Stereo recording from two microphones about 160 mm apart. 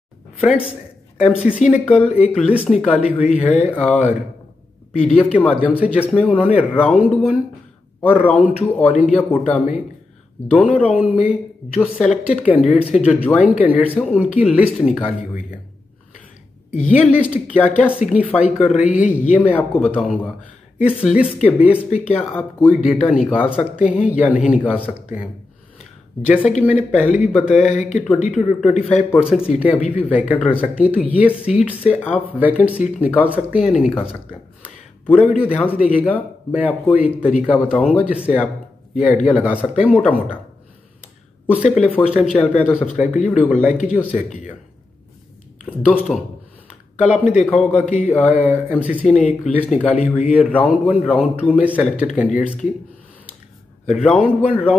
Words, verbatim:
Friends, MCC ने कल एक लिस्ट निकाली हुई है पीडीएफ के माध्यम से, जिसमें उन्होंने राउंड वन और round to all India quota में दोनों राउंड में जो सेलेक्टेड कैंडिडेट्स हैं, जो ज्वाइन कैंडिडेट्स हैं, उनकी लिस्ट निकाली हुई है। ये लिस्ट क्या क्या सिग्निफाई कर रही है ये मैं आपको बताऊंगा। इस लिस्ट के बेस पे क्या आप कोई डेटा निकाल सकते हैं या नहीं निकाल सकते हैं। जैसा कि मैंने पहले भी बताया है कि बीस टू पच्चीस परसेंट सीटें अभी भी वैकेंट रह सकती हैं, तो ये सीट से आप वैकेंट सीट निकाल सकते हैं या नहीं निकाल सकते हैं। पूरा वीडियो ध्यान से देखिएगा, मैं आपको एक तरीका बताऊंगा जिससे आप ये आइडिया लगा सकते हैं मोटा मोटा। उससे पहले फर्स्ट टाइम चैनल पे आए तो सब्सक्राइब कीजिए, वीडियो को लाइक कीजिए और शेयर कीजिए। दोस्तों, कल आपने देखा होगा कि एमसीसी ने एक लिस्ट निकाली हुई है राउंड वन राउंड टू में सेलेक्टेड कैंडिडेट्स की। Round one round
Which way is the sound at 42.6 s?
5° right (ahead or behind).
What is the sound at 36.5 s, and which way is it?
Speech, 10° right (ahead or behind).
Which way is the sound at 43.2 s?
10° left (ahead or behind).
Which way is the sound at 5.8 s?
10° right (ahead or behind).